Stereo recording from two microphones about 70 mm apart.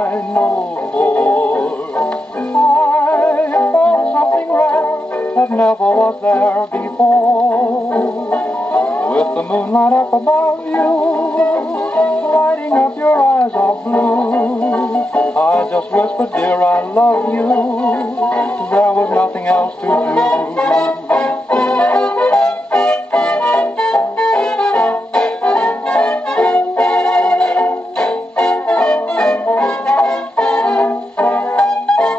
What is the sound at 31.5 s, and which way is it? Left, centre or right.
Music, centre.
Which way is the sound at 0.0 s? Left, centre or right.
Left.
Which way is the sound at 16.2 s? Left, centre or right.
Left.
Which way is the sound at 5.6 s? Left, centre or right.
Centre.